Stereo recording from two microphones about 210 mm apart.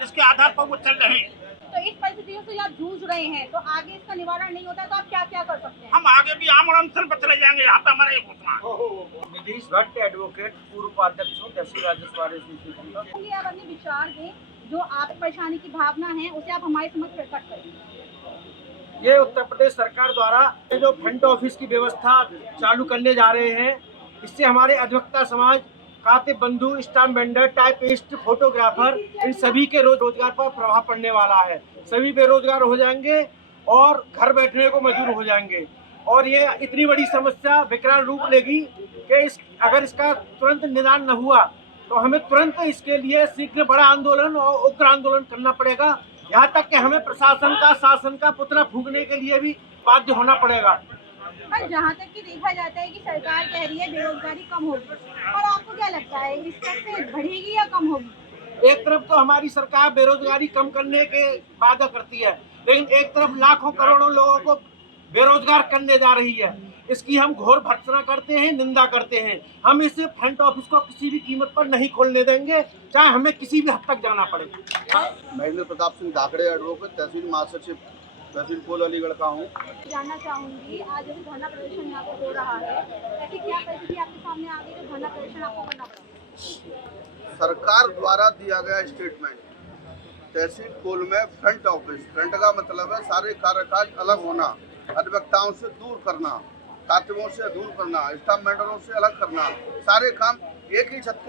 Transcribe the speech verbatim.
इसके आधार पर वो चल रहे हैं। तो इस परिस्थितियों से आप जूझ रहे हैं, तो आगे इसका निवारण नहीं होता है तो आप क्या क्या कर सकते हैं? हम आगे भी आम अनशन पर चले जाएंगे, यहाँ पे हमारा ये घोषणा है। नीतीश भट्ट एडवोकेट, पूर्व उपाध्यक्ष हूँ तहसील राजस्वारी। आप अपने विचार दें, जो आप परेशानी की भावना है उसे आप हमारे समक्ष प्रकट करें। ये उत्तर प्रदेश सरकार द्वारा जो फ्रंट ऑफिस की व्यवस्था चालू करने जा रहे हैं, इससे हमारे अधिवक्ता समाज, कातिब बंधु, स्टाम्प वेंडर, टाइपिस्ट, फोटोग्राफर, इन सभी के रोजगार पर प्रभाव पड़ने वाला है। सभी बेरोजगार हो जाएंगे और घर बैठने को मजबूर हो जाएंगे और ये इतनी बड़ी समस्या विकराल रूप लेगी कि इस अगर इसका तुरंत निदान न हुआ तो हमें तुरंत इसके लिए शीघ्र बड़ा आंदोलन और उग्र आंदोलन करना पड़ेगा। यहाँ तक कि हमें प्रशासन का, शासन का पुतला फूंकने के लिए भी बाध्य होना पड़ेगा। पर जहाँ तक कि देखा जाता है कि सरकार कह रही है बेरोजगारी कम होगी, और आपको क्या लगता है इस से बढ़ेगी या कम होगी? एक तरफ तो हमारी सरकार बेरोजगारी कम करने के वादा करती है, लेकिन एक तरफ लाखों करोड़ों लोगों को बेरोजगार करने जा रही है। इसकी हम घोर भर्त्सना करते हैं, निंदा करते हैं। हम इस फ्रंट ऑफिस को किसी भी कीमत पर नहीं खोलने देंगे, चाहे हमें किसी भी हद तक जाना पड़े। महेंद्र प्रताप सिंह धाकड़े एडवोकेट, तहसील महासचिव, तहसील पोल अलीगढ़ का हूँ। जानना चाहूँगी, आज जैसे धरना प्रदर्शन यहाँ पर हो रहा है, ऐसी क्या परिस्थिति आपके सामने आ गई जो धरना प्रदर्शन आपको करना पड़ा? सरकार द्वारा दिया गया स्टेटमेंट, तहसील पोल में फ्रंट ऑफिस, फ्रंट का मतलब है सारे कार्यकाज अलग होना, अधिवक्ताओं से दूर करना, कातिबों से दूर करना, स्टाम्प वेंडरों से अलग करना, सारे काम एक ही छत के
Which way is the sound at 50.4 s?
30° right (ahead or behind).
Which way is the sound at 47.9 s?
15° right (ahead or behind).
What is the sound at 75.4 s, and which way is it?
A man's voice, 30° right (ahead or behind).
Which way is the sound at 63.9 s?
35° right (ahead or behind).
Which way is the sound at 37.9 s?
35° right (ahead or behind).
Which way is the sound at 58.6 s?
40° right (ahead or behind).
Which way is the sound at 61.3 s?
30° right (ahead or behind).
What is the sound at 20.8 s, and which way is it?
A man's voice, 25° right (ahead or behind).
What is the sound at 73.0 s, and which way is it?
A man's voice, 20° right (ahead or behind).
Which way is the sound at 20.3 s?
20° right (ahead or behind).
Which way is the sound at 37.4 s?
20° right (ahead or behind).